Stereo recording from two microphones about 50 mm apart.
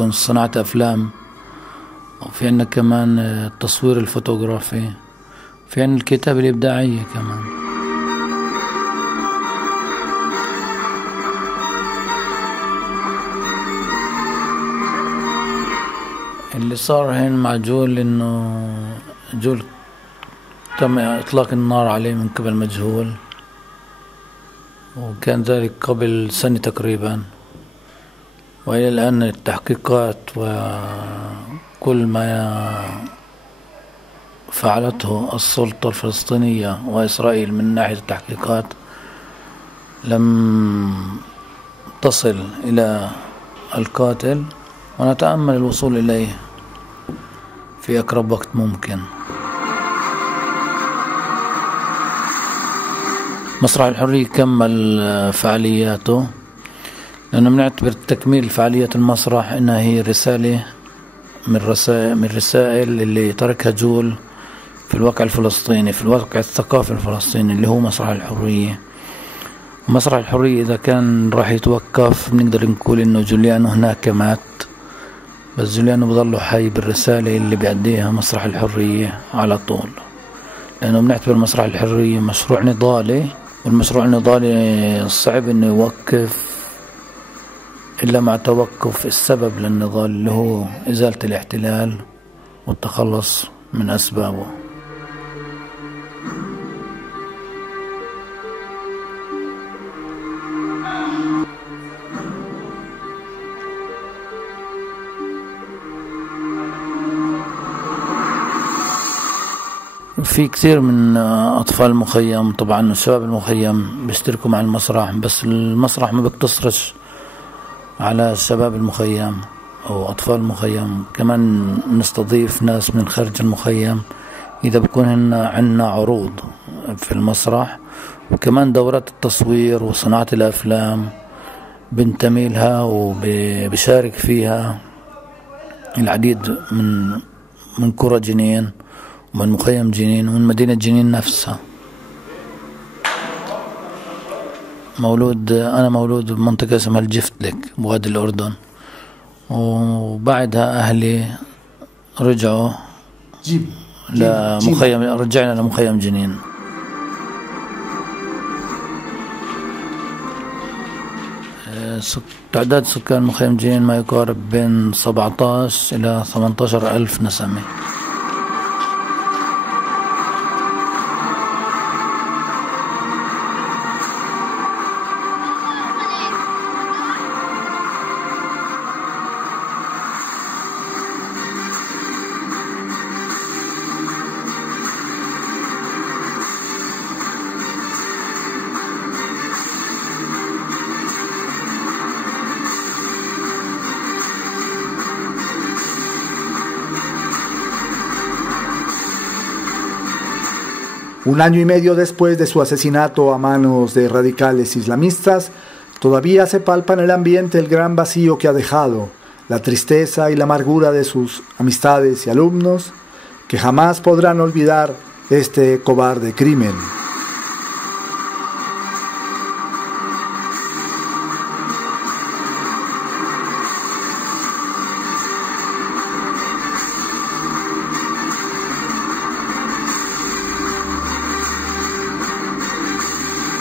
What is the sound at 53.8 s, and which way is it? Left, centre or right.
Speech, right.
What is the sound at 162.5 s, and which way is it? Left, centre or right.
Speech, right.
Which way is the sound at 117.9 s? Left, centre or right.
Right.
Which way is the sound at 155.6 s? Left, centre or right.
Right.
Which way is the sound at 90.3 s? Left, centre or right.
Right.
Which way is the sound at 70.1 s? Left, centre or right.
Right.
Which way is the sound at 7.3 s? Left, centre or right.
Left.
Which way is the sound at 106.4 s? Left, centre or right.
Left.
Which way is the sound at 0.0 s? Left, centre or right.
Centre.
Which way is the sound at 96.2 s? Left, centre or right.
Left.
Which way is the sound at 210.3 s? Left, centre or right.
Centre.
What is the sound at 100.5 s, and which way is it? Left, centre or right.
Music, left.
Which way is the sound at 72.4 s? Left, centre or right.
Right.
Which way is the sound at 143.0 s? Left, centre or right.
Centre.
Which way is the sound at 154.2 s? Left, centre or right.
Right.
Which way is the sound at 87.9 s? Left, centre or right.
Right.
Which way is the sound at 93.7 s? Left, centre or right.
Right.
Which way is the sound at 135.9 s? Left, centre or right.
Right.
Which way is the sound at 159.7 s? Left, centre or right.
Right.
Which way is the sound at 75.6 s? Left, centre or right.
Centre.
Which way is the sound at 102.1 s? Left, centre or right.
Left.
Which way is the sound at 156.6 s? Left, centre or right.
Left.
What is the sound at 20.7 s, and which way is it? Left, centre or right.
Speech, centre.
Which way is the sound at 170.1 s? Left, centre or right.
Left.